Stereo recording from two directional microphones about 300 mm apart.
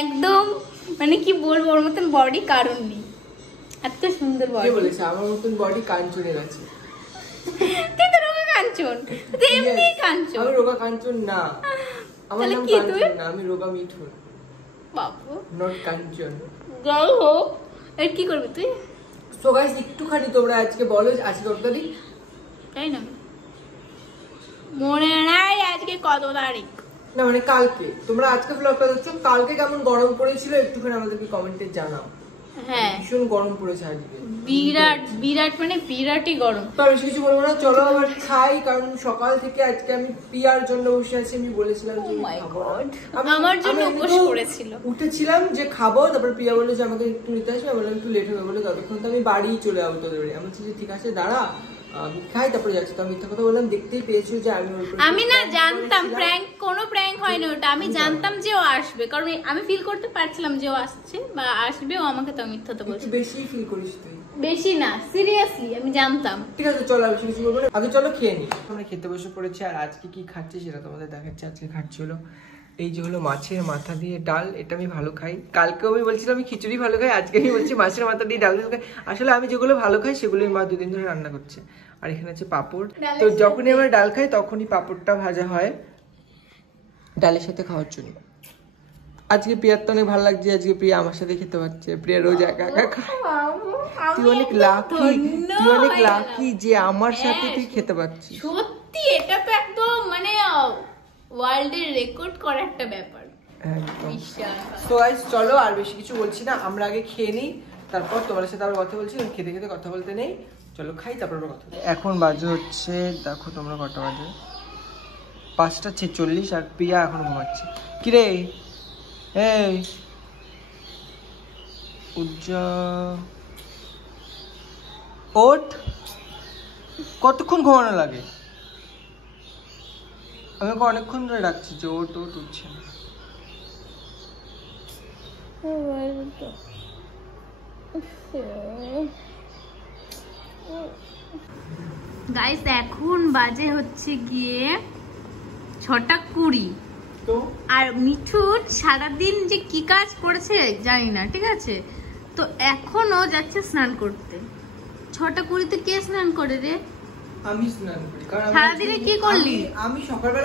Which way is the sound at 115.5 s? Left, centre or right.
Centre.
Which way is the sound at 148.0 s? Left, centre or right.
Centre.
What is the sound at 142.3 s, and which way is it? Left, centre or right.
A woman's voice, centre.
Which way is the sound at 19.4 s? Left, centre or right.
Centre.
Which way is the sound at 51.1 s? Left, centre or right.
Centre.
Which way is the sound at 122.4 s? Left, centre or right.
Centre.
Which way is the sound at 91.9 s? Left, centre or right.
Centre.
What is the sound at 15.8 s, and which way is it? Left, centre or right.
A woman's voice, centre.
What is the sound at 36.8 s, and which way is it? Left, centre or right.
A woman's voice, centre.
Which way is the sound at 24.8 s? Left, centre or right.
Centre.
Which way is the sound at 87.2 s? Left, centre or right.
Centre.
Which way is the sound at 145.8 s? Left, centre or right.
Centre.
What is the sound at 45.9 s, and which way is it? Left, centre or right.
A man's voice, centre.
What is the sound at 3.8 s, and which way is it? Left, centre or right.
A woman's voice, centre.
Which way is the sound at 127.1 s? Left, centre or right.
Centre.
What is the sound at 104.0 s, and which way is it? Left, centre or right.
Speech, centre.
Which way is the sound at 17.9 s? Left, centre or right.
Centre.